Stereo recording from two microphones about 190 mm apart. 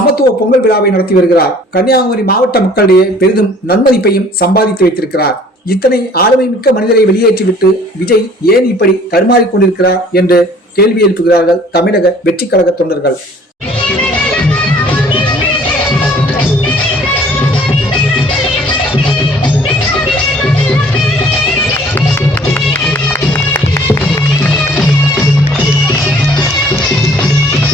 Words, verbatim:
சமத்துவ பொங்கல் விழாவை நடத்தி வருகிறார். கன்னியாகுமரி மாவட்ட மக்களிடையே பெரிதும் நன்மதிப்பையும் சம்பாதித்து வைத்திருக்கிறார். இத்தனை ஆளுமை மிக்க மனிதரை வெளியேற்றிவிட்டு விஜய் ஏன் இப்படி தடுமாறிக் கொண்டிருக்கிறார் என்று கேள்வி எழுப்புகிறார்கள் தமிழக வெற்றி கழக தொண்டர்கள்.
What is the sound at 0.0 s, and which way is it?
A man's voice, 50° left (ahead or behind).